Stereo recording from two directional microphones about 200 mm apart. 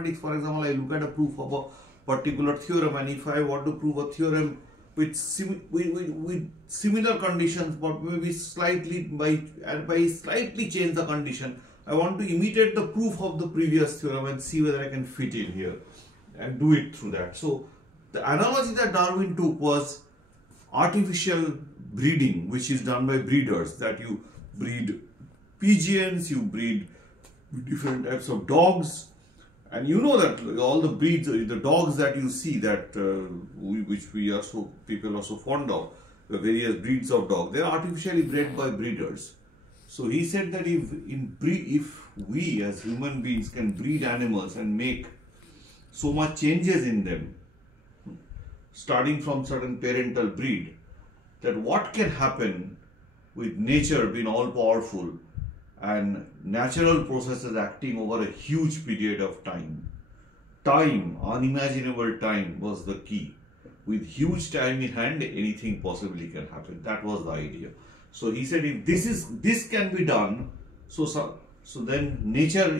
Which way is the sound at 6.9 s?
20° right (ahead or behind).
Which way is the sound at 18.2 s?
15° right (ahead or behind).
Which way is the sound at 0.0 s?
15° right (ahead or behind).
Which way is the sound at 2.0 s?
15° right (ahead or behind).